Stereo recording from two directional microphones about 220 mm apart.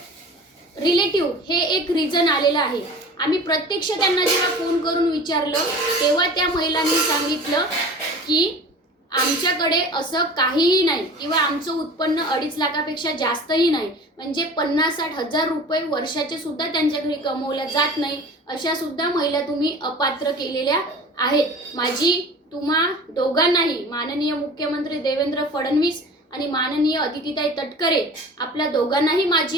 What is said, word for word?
Relative हे एक reason आलेलं आहे. आम्ही प्रत्यक्ष त्यांना जेव्हा फोन करून विचारलं तेव्हा त्या महिलांनी सांगितलं की आमच्याकडे असं काहीही नाही किंवा आमचं उत्पन्न अडीच लाखापेक्षा जास्तही नाही, म्हणजे पन्नास साठ हजार रुपये वर्षाचे सुद्धा त्यांच्या घरी कमवल्या जात नाही, अशा सुद्धा महिला तुम्ही अपात्र केलेल्या आहेत. माझी तुम्हा दोघांनाही माननीय मुख्यमंत्री देवेंद्र फडणवीस आणि माननीय अदितीताई तटकरे आपल्या दोघांनाही माझी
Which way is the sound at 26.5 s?
20° left (ahead or behind).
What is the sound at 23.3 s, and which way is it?
A woman's voice, 15° left (ahead or behind).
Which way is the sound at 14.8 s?
20° left (ahead or behind).